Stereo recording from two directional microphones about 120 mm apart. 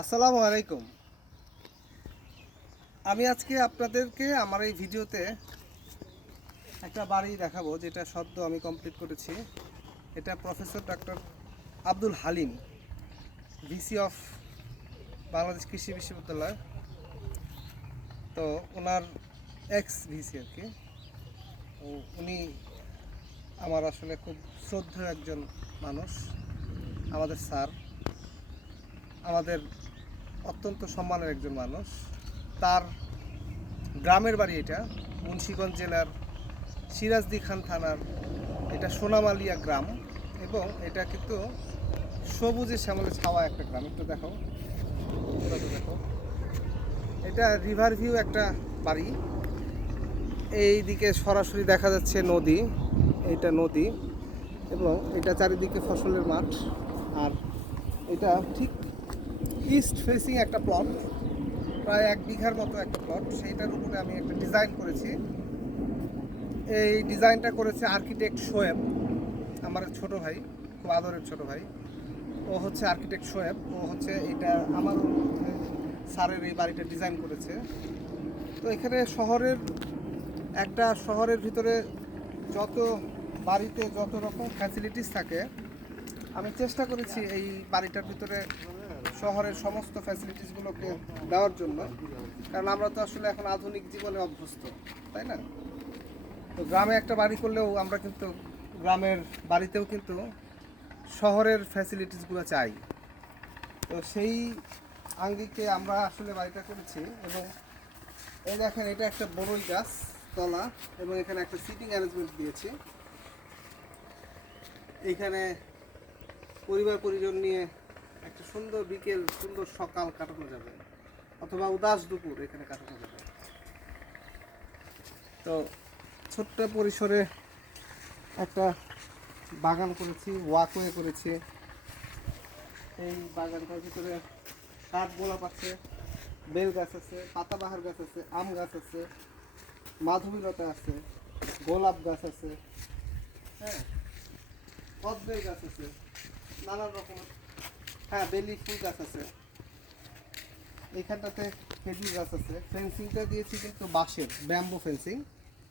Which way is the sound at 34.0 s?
20° right (ahead or behind).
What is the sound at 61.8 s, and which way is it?
Speech, 20° right (ahead or behind).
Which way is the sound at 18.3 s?
20° right (ahead or behind).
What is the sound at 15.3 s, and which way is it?
Speech, 20° right (ahead or behind).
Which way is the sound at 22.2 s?
20° right (ahead or behind).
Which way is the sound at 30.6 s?
25° right (ahead or behind).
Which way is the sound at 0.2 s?
20° right (ahead or behind).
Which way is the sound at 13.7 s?
20° right (ahead or behind).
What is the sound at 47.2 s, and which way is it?
Speech, 25° right (ahead or behind).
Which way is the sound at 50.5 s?
10° right (ahead or behind).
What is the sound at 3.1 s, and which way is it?
Speech, 25° right (ahead or behind).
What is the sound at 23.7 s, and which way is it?
Speech, 20° right (ahead or behind).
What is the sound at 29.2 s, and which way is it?
Speech, 20° right (ahead or behind).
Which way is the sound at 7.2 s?
20° right (ahead or behind).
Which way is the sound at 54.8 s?
35° right (ahead or behind).